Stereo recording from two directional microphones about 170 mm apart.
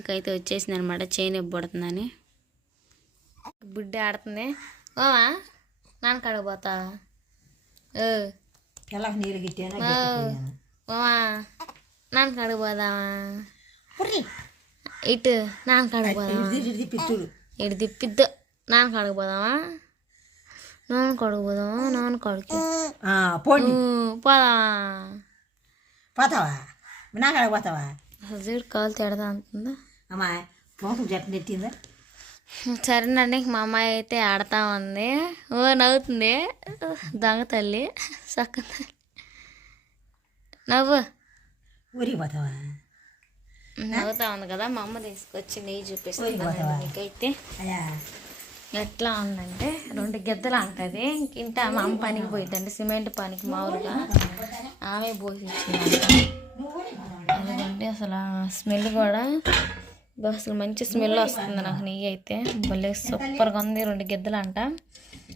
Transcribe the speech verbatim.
అయితే వచ్చేసింది అనమాట చైన్ ఇవ్వబడుతుందని. బుడ్డి ఆడుతుంది. ఓమా నాన్న కడగబోతా ఓమా నాన్న కడగబోదామా ఇటు నాన్న కడగబోదామా ఇటు తిప్పిద్దు నాన్న కడగబోదామా నాన్న కడగబోదామా నాన్న కడుగు పోదామా పోతావా నా కడగపోతావా చూడు కాలు తేడదా అంటుందా అమ్మా మోసం చెట్టు నెట్టిందా. సరేనండి మా అమ్మాయి అయితే ఆడుతూ ఉంది. ఓ నవ్వుతుంది దొంగ తల్లి చక్క తల్లి నవ్వు ఊరిపోతావా నవ్వుతా ఉంది కదా. మా అమ్మ తీసుకొచ్చి నెయ్యి చూపిస్తాను మీకైతే ఎట్లా ఉందంటే రెండు గిద్దలు అంటుంది. ఇంత మా అమ్మ పనికి పోయిద్దండి సిమెంట్ పనికి మామూలుగా ఆమె పోసిచ్చింది. ఎందుకంటే అసలు స్మెల్ కూడా అసలు మంచి స్మెల్ వస్తుంది నాకు నెయ్యి అయితే భలే సూపర్గా ఉంది. రెండు గిద్దలు అంట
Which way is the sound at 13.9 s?
40° left (ahead or behind).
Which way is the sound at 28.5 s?
20° left (ahead or behind).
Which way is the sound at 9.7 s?
20° right (ahead or behind).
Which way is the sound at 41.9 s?
Centre (ahead or behind).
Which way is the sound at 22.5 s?
15° left (ahead or behind).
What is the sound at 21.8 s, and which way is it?
Child singing, 15° right (ahead or behind).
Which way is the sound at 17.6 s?
15° right (ahead or behind).